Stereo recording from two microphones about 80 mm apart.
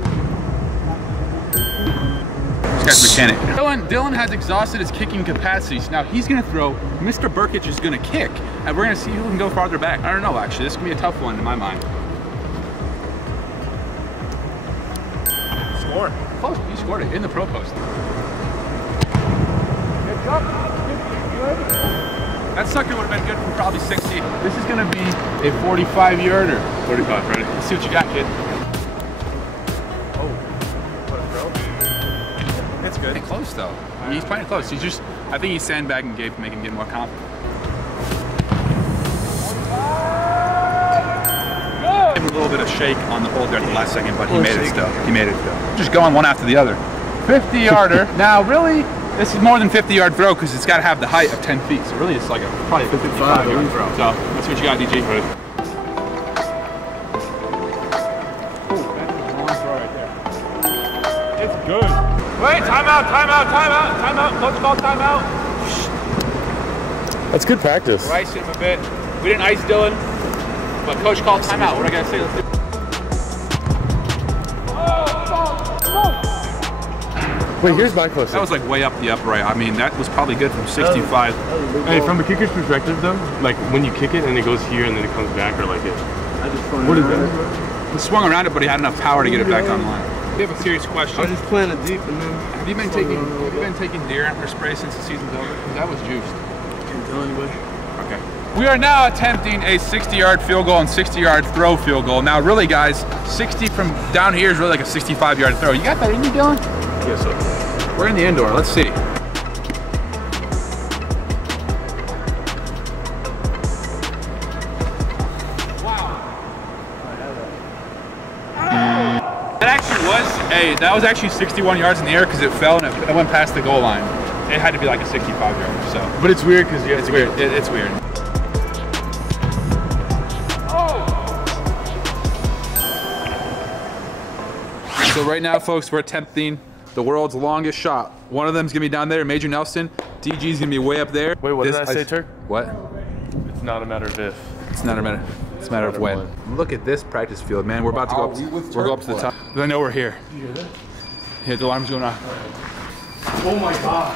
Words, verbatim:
This guy's mechanic. Dylan, Dylan has exhausted his kicking capacities. Now he's gonna throw. Mister Burkich is gonna kick, and we're gonna see who can go farther back. I don't know, actually. This is gonna be a tough one in my mind. Score. Close. You scored it in the pro post. Good job. That sucker would have been good for probably sixty. This is gonna be a forty-five yarder. forty-five, ready? Let's see what you got, kid. Oh, what a throw. It's good. Hey, close though. Right. He's playing close. He's just, I think he's sandbagging Gabe to make him get more confident. A little bit of shake on the hold there at the last second, but he made it still. He made it still. Just going one after the other. fifty yarder. Now, really, this is more than fifty yard throw because it's got to have the height of ten feet. So really, it's like a probably a fifty-five yard throw. So let's see what you got, D G. Right. Oh, that's a long throw right there. It's good. Wait, timeout, timeout, timeout, timeout. Coach ball, timeout. That's good practice. We're icing him a bit. We didn't ice Dylan. But coach called timeout. What do I gotta say? Let's do it. Wait, here's my question. That was like way up the upright. I mean, that was probably good from sixty-five. Hey, from a kicker's perspective though, like when you kick it and it goes here and then it comes back, or like it. I just what is that? He swung around it, but he had enough power to get it back online. We have a serious question. I was just playing it deep, and then. Have you been taking? Have you been taking deer antler spray since the season's over? Because that was juiced. Can't tell anybody. Okay. We are now attempting a sixty yard field goal and sixty yard throw field goal. Now really guys, sixty from down here is really like a sixty-five yard throw. You got that in you, Dylan? Yes, sir. We're in the indoor, let's see. Wow. That actually was a, that was actually sixty-one yards in the air because it fell and it, it went past the goal line. It had to be like a sixty-five yarder, so. But it's weird because it's weird, it, it's weird. So right now, folks, we're attempting the world's longest shot. One of them's gonna be down there, Major Nelson. D G's gonna be way up there. Wait, what this, did I say, Turk? What? It's not a matter of if. It's not a matter. It's a matter of when. when. Look at this practice field, man. We're about to go up. To, we'll go up to the top. I know we're here. You hear that? Yeah, the alarm's going off. Oh my God.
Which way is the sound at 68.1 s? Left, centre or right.
Centre.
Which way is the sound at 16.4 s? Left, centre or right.
Centre.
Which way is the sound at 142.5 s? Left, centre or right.
Centre.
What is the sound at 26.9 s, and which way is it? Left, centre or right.
Speech, centre.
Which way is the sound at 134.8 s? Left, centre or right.
Centre.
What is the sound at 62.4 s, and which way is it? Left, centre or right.
Speech, centre.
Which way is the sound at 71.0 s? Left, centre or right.
Centre.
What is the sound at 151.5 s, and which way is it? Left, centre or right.
Speech, centre.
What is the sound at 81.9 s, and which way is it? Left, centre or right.
Speech, centre.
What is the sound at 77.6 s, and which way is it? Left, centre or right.
Speech, left.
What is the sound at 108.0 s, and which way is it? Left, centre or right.
Speech, centre.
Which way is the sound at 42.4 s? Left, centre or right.
Centre.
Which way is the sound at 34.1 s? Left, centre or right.
Centre.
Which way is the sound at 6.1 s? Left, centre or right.
Centre.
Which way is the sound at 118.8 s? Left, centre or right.
Centre.